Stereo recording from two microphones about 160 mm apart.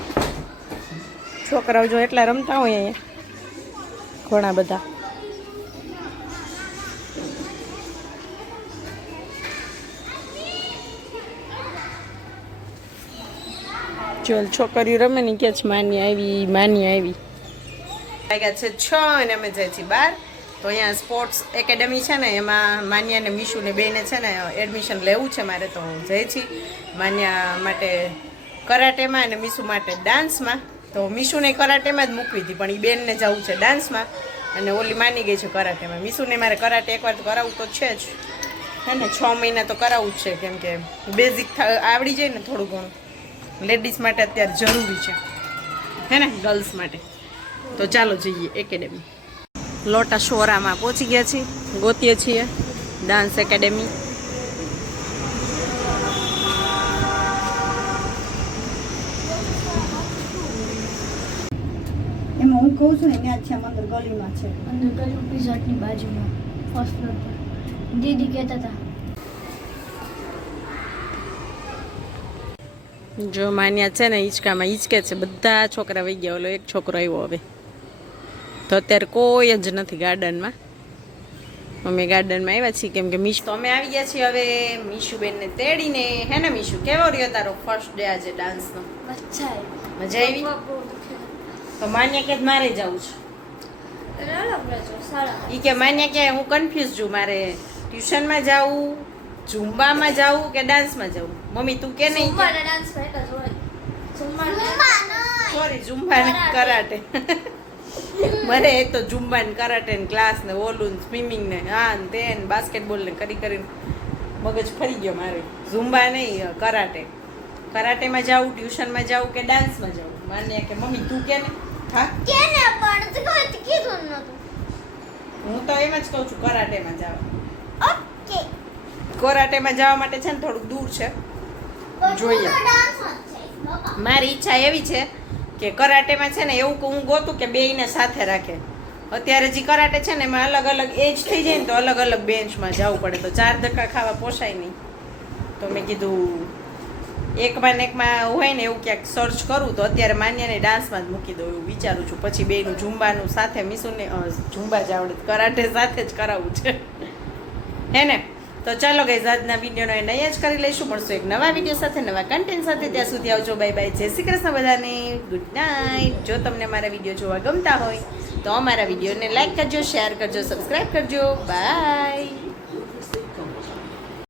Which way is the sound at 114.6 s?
10° right (ahead or behind).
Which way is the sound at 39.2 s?
10° right (ahead or behind).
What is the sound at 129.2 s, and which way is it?
A man's voice, 10° right (ahead or behind).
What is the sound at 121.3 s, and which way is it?
A woman's voice, 30° left (ahead or behind).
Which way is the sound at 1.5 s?
10° right (ahead or behind).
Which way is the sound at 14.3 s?
20° right (ahead or behind).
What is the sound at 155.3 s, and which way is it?
A woman's voice, 5° right (ahead or behind).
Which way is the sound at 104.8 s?
15° right (ahead or behind).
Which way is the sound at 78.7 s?
30° right (ahead or behind).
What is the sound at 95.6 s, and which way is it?
A woman's voice, centre (ahead or behind).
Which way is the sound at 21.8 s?
10° right (ahead or behind).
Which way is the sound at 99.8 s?
10° right (ahead or behind).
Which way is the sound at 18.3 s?
10° right (ahead or behind).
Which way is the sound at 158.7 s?
10° right (ahead or behind).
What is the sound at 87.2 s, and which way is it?
A woman's voice, centre (ahead or behind).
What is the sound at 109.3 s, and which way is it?
A man's voice, 10° right (ahead or behind).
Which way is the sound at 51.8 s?
30° right (ahead or behind).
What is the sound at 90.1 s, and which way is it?
A woman's voice, centre (ahead or behind).